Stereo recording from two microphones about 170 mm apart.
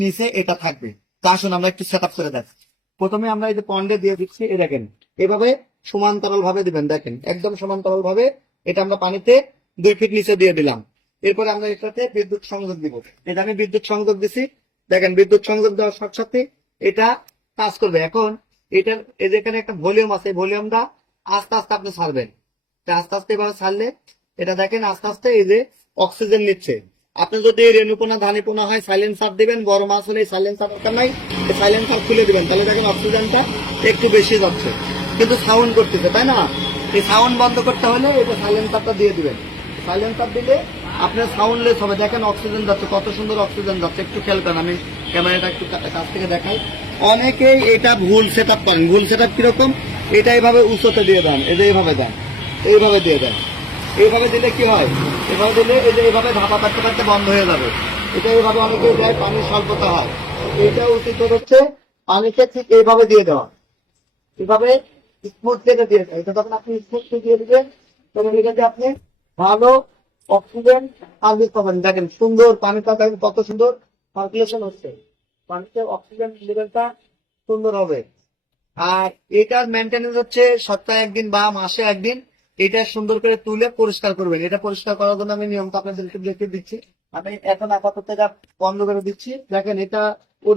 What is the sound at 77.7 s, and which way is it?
A man's voice, 25° right (ahead or behind).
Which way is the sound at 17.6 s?
45° right (ahead or behind).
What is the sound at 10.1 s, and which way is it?
Speech, 40° right (ahead or behind).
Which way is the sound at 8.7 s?
45° right (ahead or behind).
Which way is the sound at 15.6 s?
50° right (ahead or behind).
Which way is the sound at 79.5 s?
60° right (ahead or behind).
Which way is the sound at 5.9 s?
30° right (ahead or behind).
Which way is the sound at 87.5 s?
30° right (ahead or behind).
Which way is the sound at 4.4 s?
50° right (ahead or behind).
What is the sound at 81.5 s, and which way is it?
Speech, 55° right (ahead or behind).